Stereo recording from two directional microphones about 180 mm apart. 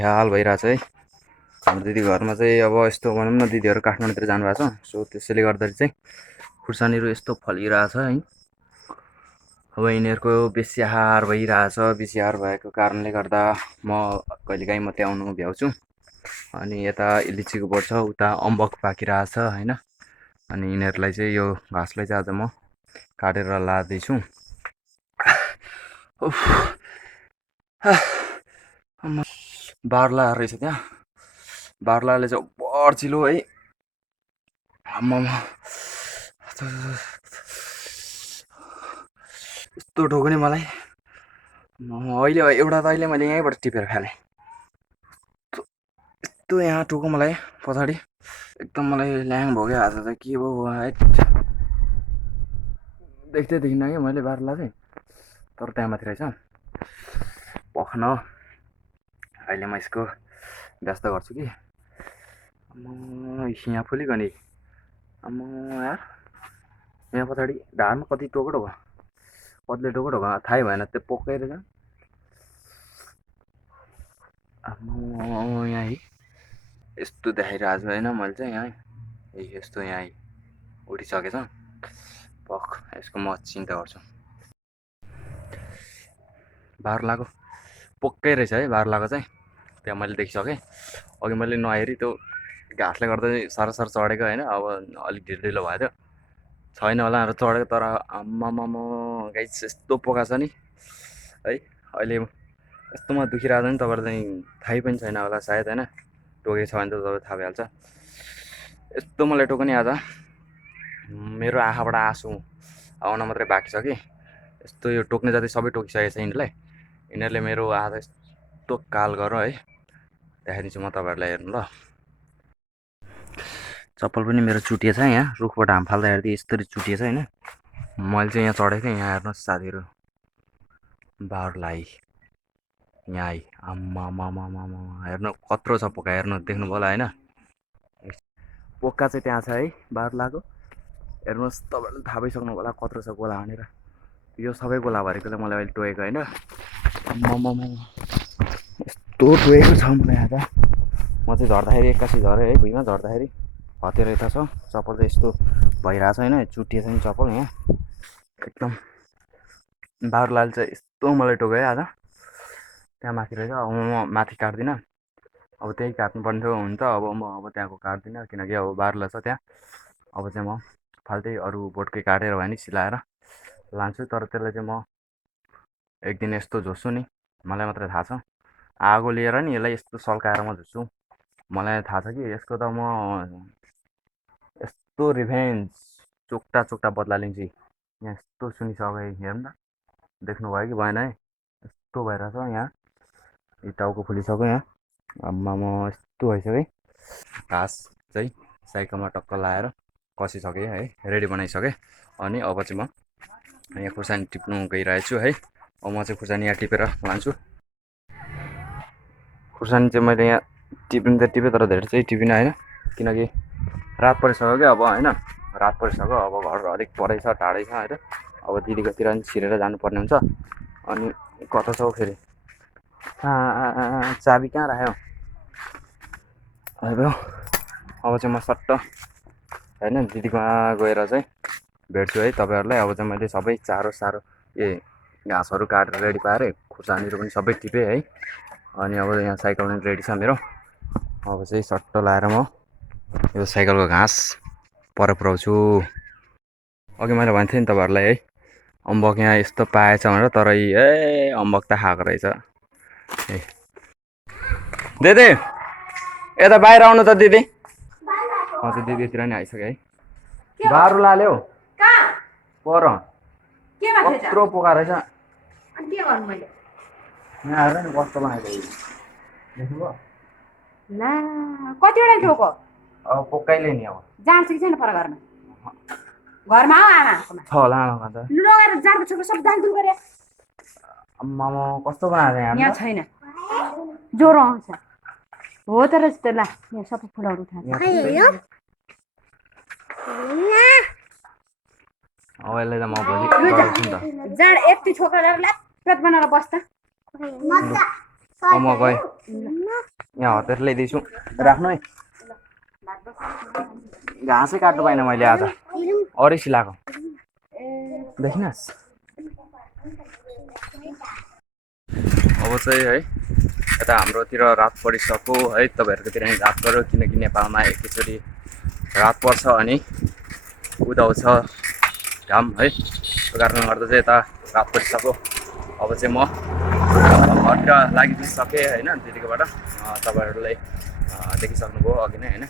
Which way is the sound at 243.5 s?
10° left (ahead or behind).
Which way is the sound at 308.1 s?
20° right (ahead or behind).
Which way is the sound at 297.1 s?
5° left (ahead or behind).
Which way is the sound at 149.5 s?
85° left.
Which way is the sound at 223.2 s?
20° left (ahead or behind).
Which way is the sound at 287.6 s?
65° left (ahead or behind).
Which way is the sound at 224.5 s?
15° left (ahead or behind).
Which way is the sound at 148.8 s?
30° left (ahead or behind).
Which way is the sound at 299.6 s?
20° left (ahead or behind).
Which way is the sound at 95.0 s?
Centre (ahead or behind).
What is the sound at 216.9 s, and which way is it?
Speech, 15° left (ahead or behind).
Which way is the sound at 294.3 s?
70° left (ahead or behind).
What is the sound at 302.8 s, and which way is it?
Speech, centre (ahead or behind).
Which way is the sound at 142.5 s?
20° left (ahead or behind).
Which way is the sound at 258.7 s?
Centre (ahead or behind).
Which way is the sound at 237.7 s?
10° left (ahead or behind).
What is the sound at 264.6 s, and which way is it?
A man's voice, 5° left (ahead or behind).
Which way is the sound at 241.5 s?
25° right (ahead or behind).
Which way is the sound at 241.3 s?
40° right (ahead or behind).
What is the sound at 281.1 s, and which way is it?
A man's voice, 5° right (ahead or behind).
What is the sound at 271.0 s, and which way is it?
A woman's voice, 25° left (ahead or behind).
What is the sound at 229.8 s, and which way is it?
Speech, centre (ahead or behind).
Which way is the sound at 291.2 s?
15° left (ahead or behind).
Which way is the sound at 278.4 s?
35° left (ahead or behind).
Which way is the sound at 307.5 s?
Centre (ahead or behind).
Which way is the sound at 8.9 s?
10° right (ahead or behind).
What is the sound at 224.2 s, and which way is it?
Speech, centre (ahead or behind).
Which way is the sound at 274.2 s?
30° left (ahead or behind).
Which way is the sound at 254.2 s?
10° left (ahead or behind).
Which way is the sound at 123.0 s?
5° right (ahead or behind).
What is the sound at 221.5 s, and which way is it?
Speech, centre (ahead or behind).